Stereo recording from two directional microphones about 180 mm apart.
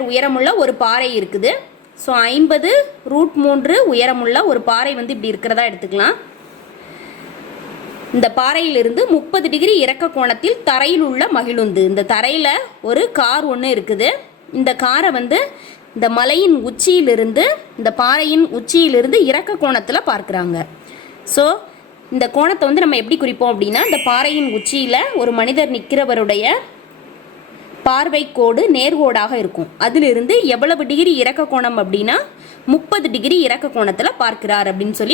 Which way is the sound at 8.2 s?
35° left (ahead or behind).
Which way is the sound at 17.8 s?
20° left (ahead or behind).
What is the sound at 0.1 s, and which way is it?
A woman's voice, 35° left (ahead or behind).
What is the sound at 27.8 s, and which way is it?
Speech, 30° left (ahead or behind).